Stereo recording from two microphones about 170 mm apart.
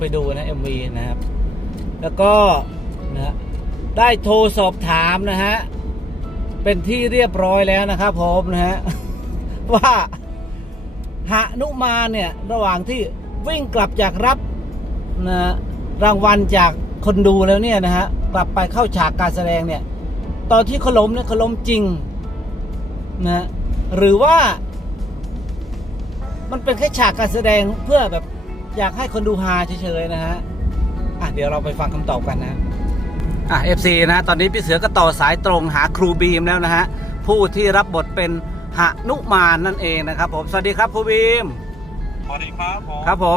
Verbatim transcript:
ไปดูนะ เอ็ม วี นะครับแล้วก็นะได้โทรสอบถามนะฮะเป็นที่เรียบร้อยแล้วนะครับผมนะฮะว่าหนุมานเนี่ยระหว่างที่วิ่งกลับจากรับนะรางวัลจากคนดูแล้วเนี่ยนะฮะกลับไปเข้าฉากการแสดงเนี่ยตอนที่เขาล้มเนี่ยเขาล้มจริงนะหรือว่ามันเป็นแค่ฉากการแสดงเพื่อแบบอยากให้คนดูฮาเฉยๆนะฮะอ่ะเดี๋ยวเราไปฟังคำตอบกันนะอ่ะ เอฟ ซี นะตอนนี้พี่เสือก็ต่อสายตรงหาครูบีมแล้วนะฮะผู้ที่รับบทเป็นหนุมานนั่นเองนะครับผมสวัสดีครับครูบีมสวัสดีครับผมครับผม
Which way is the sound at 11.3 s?
10° left (ahead or behind).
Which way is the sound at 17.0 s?
10° left (ahead or behind).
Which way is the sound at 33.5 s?
20° left (ahead or behind).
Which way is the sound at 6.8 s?
10° left (ahead or behind).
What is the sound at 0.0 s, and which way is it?
Speech, 10° left (ahead or behind).